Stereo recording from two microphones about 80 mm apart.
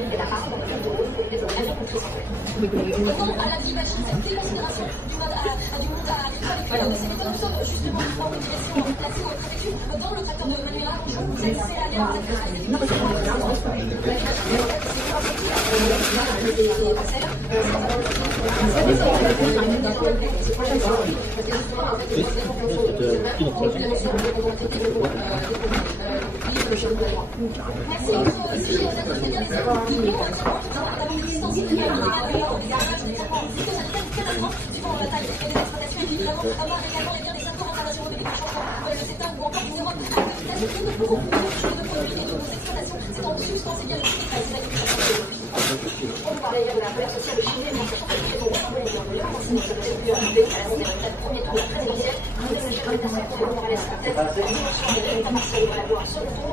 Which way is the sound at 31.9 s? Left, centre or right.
Left.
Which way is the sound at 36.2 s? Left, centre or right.
Left.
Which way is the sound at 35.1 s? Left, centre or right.
Left.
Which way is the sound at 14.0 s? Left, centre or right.
Left.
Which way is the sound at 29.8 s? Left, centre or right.
Left.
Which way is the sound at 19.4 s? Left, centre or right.
Left.